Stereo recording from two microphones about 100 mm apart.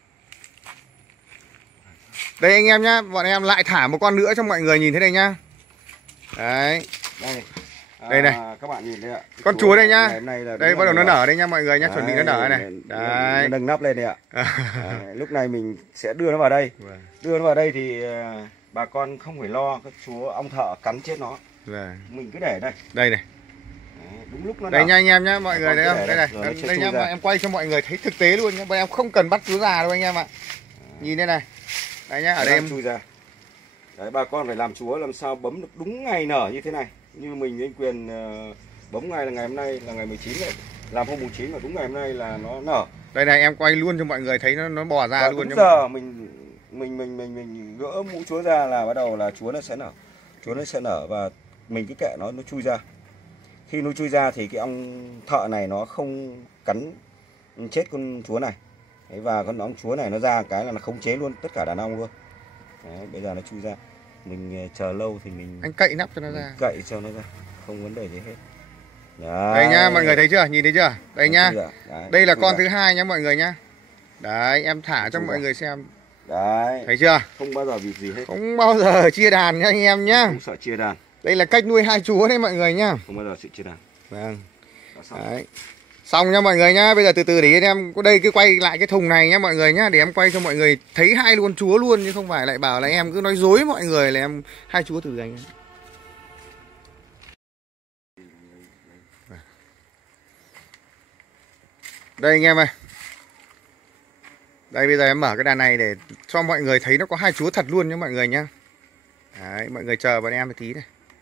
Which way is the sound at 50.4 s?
40° left (ahead or behind).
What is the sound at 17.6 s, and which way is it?
Speech, 90° left.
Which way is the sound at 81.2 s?
5° right (ahead or behind).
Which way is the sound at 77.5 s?
20° left (ahead or behind).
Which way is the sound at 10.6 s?
10° right (ahead or behind).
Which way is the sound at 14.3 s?
10° right (ahead or behind).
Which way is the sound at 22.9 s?
Centre (ahead or behind).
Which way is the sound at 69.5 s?
Centre (ahead or behind).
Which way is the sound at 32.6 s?
25° left (ahead or behind).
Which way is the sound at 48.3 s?
40° left (ahead or behind).